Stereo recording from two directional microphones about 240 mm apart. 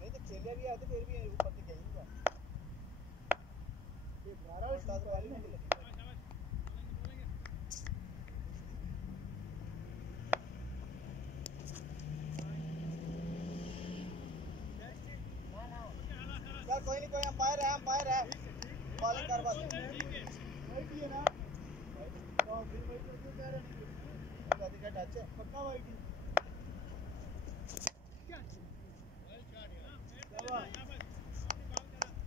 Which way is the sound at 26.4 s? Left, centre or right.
Centre.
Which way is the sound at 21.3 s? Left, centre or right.
Centre.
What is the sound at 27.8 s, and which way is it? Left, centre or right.
Speech, centre.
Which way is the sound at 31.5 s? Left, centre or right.
Right.